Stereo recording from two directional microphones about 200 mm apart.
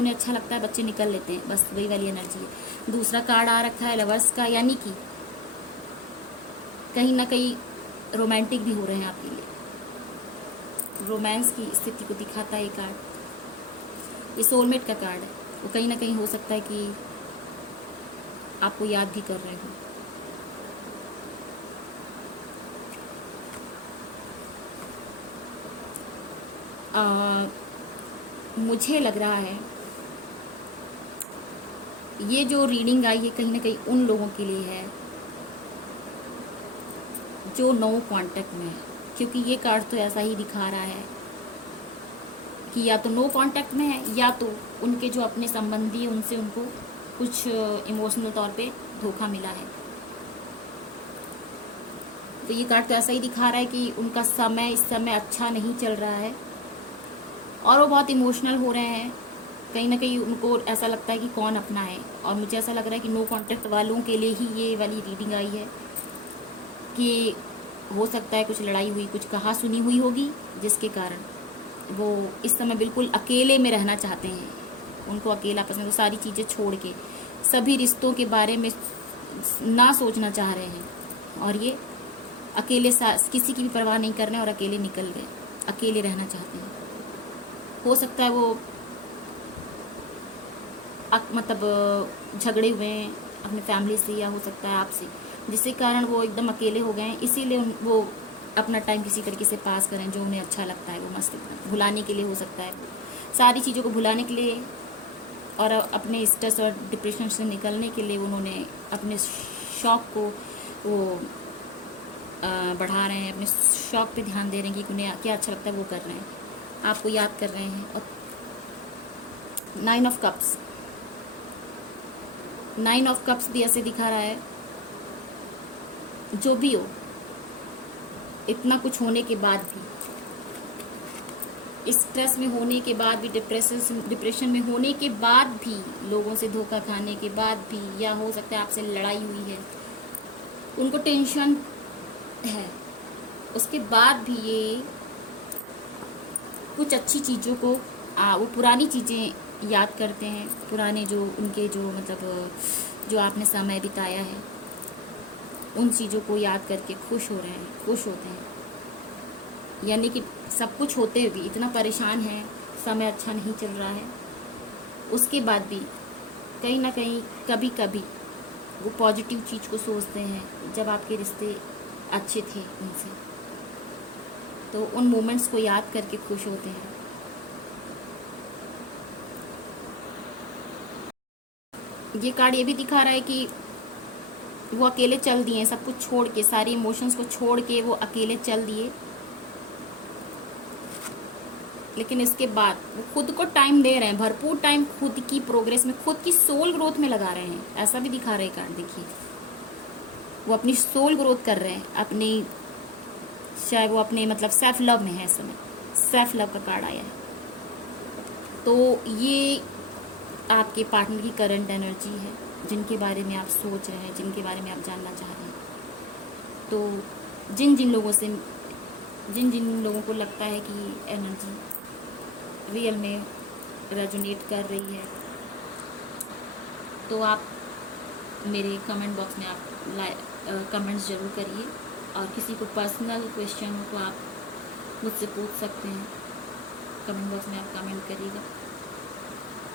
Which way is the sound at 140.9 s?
45° left (ahead or behind).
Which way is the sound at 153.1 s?
45° left (ahead or behind).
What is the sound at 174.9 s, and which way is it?
Speech, 40° left (ahead or behind).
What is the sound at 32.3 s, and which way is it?
A woman's voice, 40° left (ahead or behind).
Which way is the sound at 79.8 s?
40° left (ahead or behind).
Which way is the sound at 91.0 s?
35° left (ahead or behind).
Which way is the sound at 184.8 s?
40° left (ahead or behind).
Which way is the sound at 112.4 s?
40° left (ahead or behind).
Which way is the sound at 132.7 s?
40° left (ahead or behind).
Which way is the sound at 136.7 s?
40° left (ahead or behind).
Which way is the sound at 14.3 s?
40° left (ahead or behind).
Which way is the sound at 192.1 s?
40° left (ahead or behind).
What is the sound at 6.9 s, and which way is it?
A woman's voice, 40° left (ahead or behind).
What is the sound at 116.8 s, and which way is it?
A woman's voice, 45° left (ahead or behind).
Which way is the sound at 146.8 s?
50° left (ahead or behind).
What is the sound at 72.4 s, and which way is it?
A woman's voice, 35° left (ahead or behind).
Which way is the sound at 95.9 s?
40° left (ahead or behind).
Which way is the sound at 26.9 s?
40° left (ahead or behind).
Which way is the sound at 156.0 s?
40° left (ahead or behind).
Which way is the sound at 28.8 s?
40° left (ahead or behind).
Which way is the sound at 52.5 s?
45° left (ahead or behind).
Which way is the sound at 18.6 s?
45° left (ahead or behind).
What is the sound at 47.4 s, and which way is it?
A woman's voice, 30° left (ahead or behind).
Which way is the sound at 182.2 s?
40° left (ahead or behind).